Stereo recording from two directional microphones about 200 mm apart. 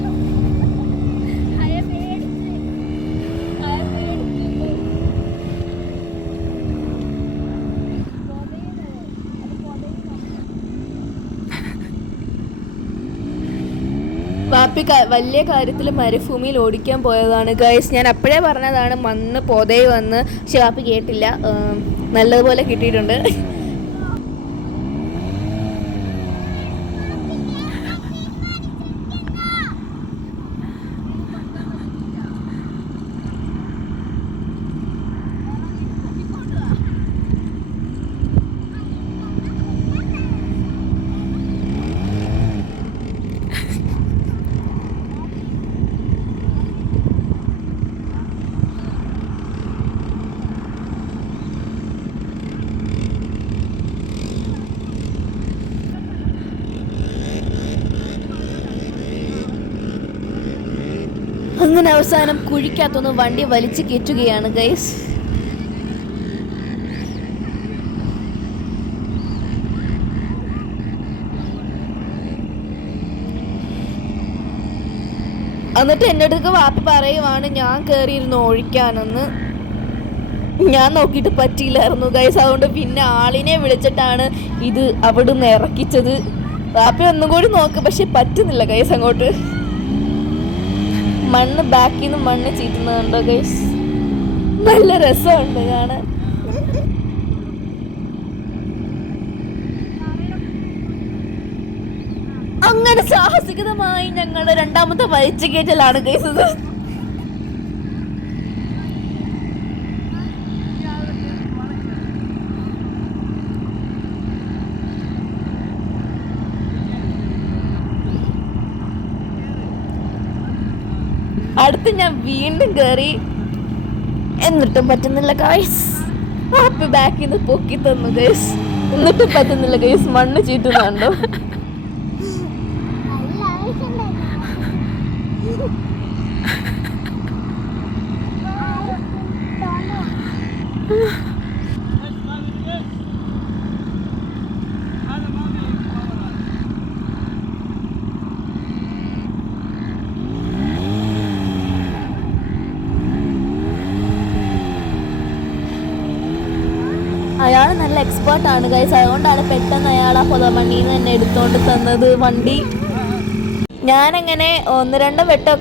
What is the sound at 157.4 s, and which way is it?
Vehicle, 30° left (ahead or behind).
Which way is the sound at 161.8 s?
30° left (ahead or behind).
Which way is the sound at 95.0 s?
40° left (ahead or behind).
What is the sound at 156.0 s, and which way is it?
Vehicle, 5° right (ahead or behind).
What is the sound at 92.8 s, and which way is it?
Speech, 30° left (ahead or behind).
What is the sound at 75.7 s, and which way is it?
A woman's voice, 40° left (ahead or behind).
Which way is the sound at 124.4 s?
40° left (ahead or behind).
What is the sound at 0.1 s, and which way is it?
Vehicle, 20° right (ahead or behind).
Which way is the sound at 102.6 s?
35° left (ahead or behind).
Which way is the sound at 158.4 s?
30° left (ahead or behind).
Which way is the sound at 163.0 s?
10° right (ahead or behind).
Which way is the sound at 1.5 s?
45° right (ahead or behind).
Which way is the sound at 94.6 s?
25° left (ahead or behind).